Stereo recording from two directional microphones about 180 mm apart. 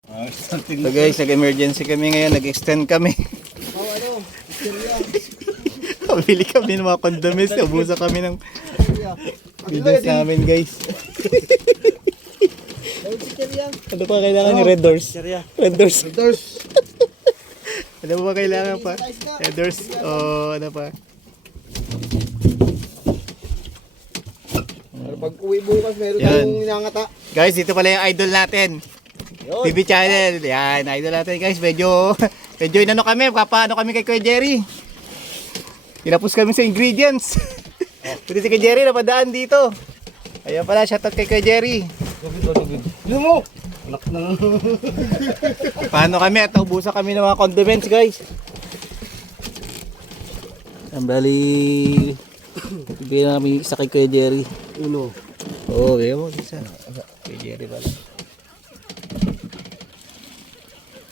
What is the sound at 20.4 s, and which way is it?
Speech, 5° right (ahead or behind).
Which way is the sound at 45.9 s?
Centre (ahead or behind).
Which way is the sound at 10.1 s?
25° left (ahead or behind).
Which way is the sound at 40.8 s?
Centre (ahead or behind).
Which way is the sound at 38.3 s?
Centre (ahead or behind).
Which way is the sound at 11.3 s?
15° left (ahead or behind).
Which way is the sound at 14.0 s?
30° left (ahead or behind).